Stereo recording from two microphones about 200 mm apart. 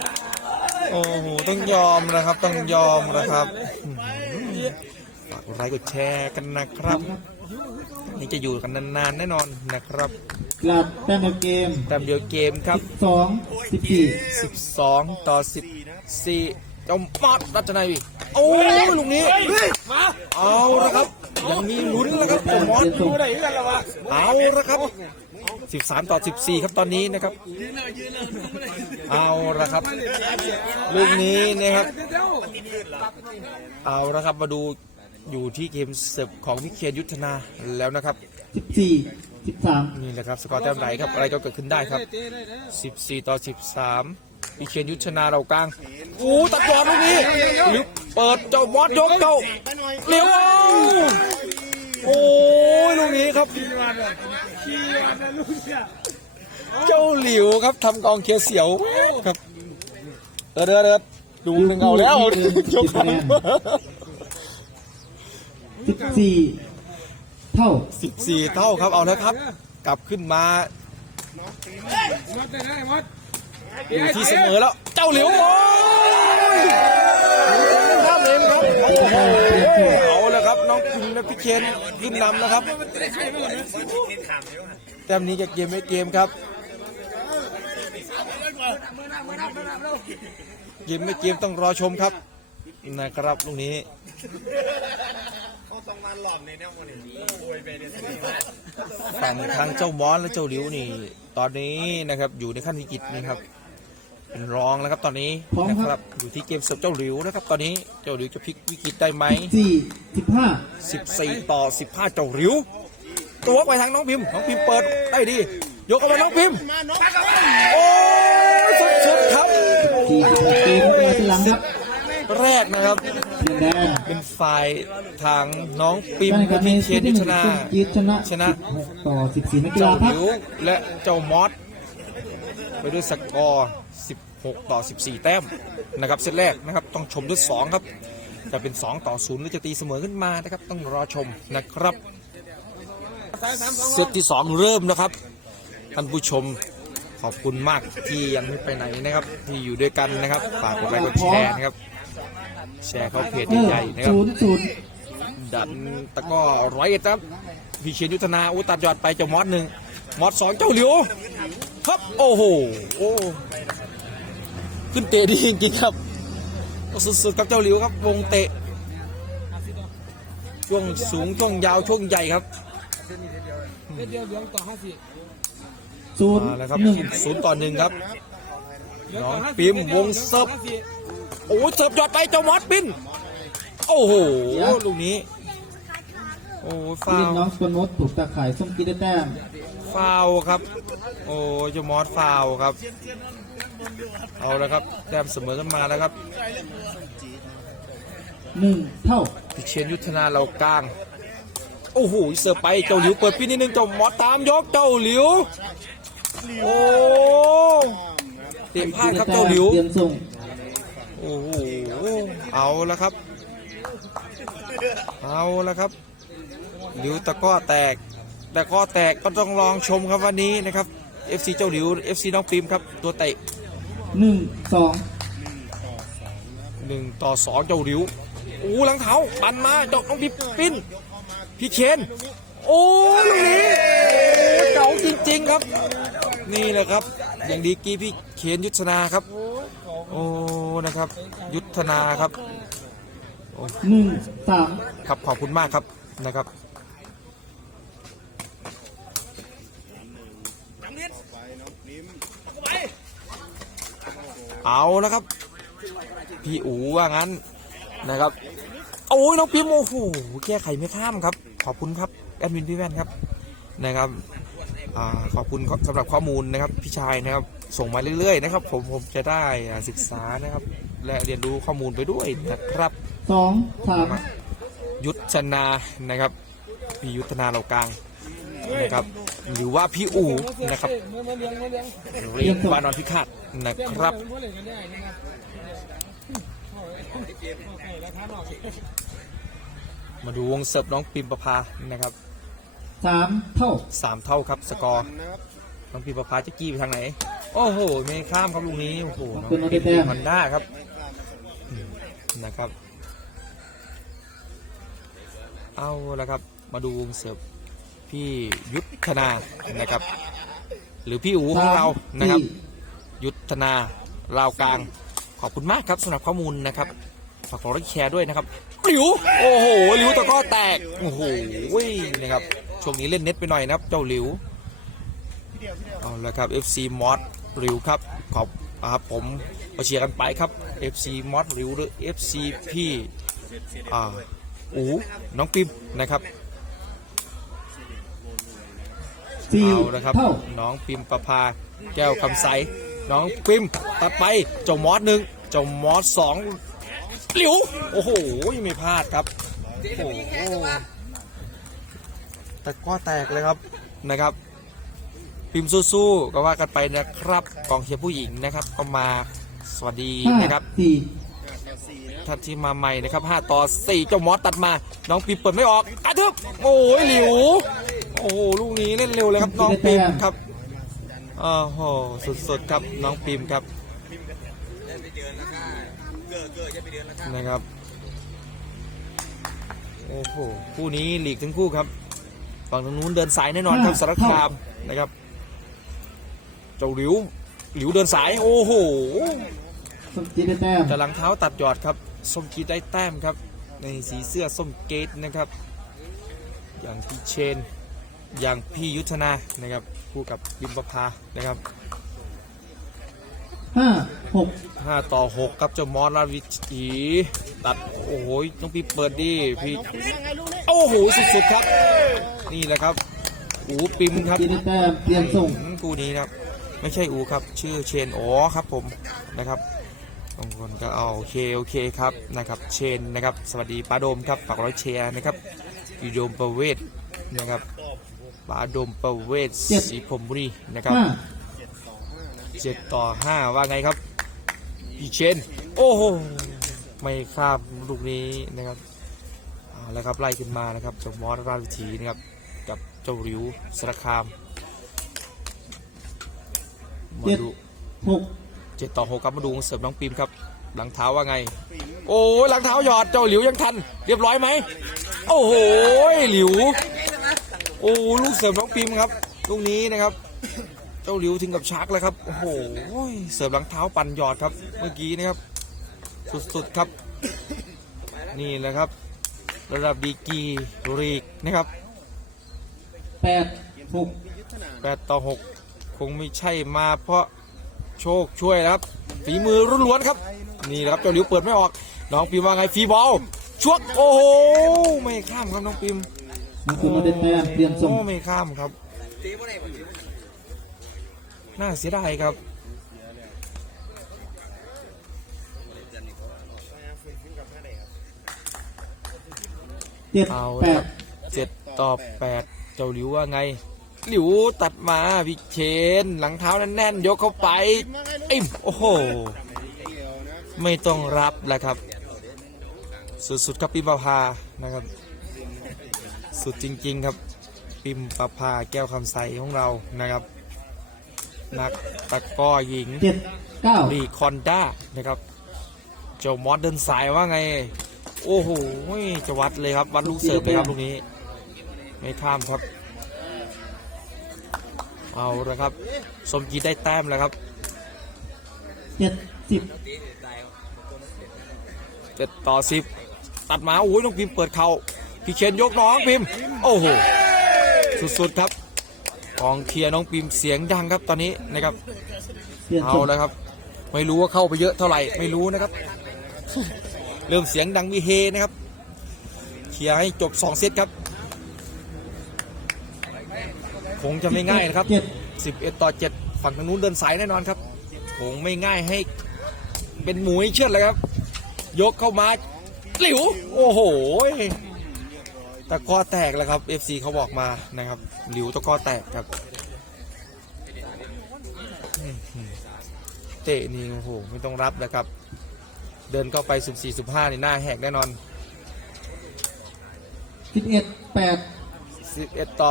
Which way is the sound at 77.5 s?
50° left (ahead or behind).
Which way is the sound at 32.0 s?
60° left (ahead or behind).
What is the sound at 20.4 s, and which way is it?
Speech, 40° left (ahead or behind).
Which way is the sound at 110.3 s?
35° right (ahead or behind).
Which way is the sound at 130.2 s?
55° left (ahead or behind).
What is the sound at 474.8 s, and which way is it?
Speech, 35° left (ahead or behind).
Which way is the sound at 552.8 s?
30° left (ahead or behind).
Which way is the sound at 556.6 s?
25° left (ahead or behind).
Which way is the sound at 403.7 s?
35° right (ahead or behind).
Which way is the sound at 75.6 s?
60° left (ahead or behind).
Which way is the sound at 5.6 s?
40° left (ahead or behind).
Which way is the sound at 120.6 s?
50° right (ahead or behind).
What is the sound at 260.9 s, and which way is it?
Speech, 30° left (ahead or behind).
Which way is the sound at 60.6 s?
25° left (ahead or behind).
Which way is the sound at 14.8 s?
40° left (ahead or behind).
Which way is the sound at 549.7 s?
35° left (ahead or behind).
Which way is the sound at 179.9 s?
45° left (ahead or behind).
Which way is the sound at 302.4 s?
40° left (ahead or behind).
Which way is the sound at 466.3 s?
35° left (ahead or behind).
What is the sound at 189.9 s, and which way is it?
A man's voice, 40° left (ahead or behind).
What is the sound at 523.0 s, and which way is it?
A man's voice, 40° right (ahead or behind).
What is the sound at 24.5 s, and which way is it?
Speech, 40° left (ahead or behind).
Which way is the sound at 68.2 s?
35° left (ahead or behind).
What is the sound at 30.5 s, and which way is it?
A man's voice, 55° left (ahead or behind).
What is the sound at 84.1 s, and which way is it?
Music, 50° right (ahead or behind).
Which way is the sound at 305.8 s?
35° left (ahead or behind).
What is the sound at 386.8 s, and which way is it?
Speech, 35° left (ahead or behind).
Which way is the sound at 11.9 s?
35° left (ahead or behind).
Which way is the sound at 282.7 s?
40° left (ahead or behind).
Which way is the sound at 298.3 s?
40° left (ahead or behind).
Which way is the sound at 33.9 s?
40° left (ahead or behind).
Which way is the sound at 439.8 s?
30° left (ahead or behind).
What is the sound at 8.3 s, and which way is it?
Speech, 35° left (ahead or behind).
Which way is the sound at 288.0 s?
35° right (ahead or behind).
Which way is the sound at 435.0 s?
35° left (ahead or behind).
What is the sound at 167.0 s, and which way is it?
Speech, 40° left (ahead or behind).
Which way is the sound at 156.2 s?
45° left (ahead or behind).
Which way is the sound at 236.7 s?
35° left (ahead or behind).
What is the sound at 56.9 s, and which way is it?
Speech, 40° left (ahead or behind).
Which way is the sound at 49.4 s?
45° right (ahead or behind).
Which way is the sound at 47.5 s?
60° left (ahead or behind).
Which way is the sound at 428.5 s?
35° left (ahead or behind).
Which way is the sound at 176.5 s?
40° left (ahead or behind).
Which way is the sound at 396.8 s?
40° left (ahead or behind).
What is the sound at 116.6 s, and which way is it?
Speech, 40° right (ahead or behind).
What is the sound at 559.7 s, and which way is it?
Speech, 35° left (ahead or behind).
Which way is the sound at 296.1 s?
40° left (ahead or behind).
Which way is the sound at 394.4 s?
40° left (ahead or behind).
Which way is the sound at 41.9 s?
60° left (ahead or behind).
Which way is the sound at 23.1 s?
25° right (ahead or behind).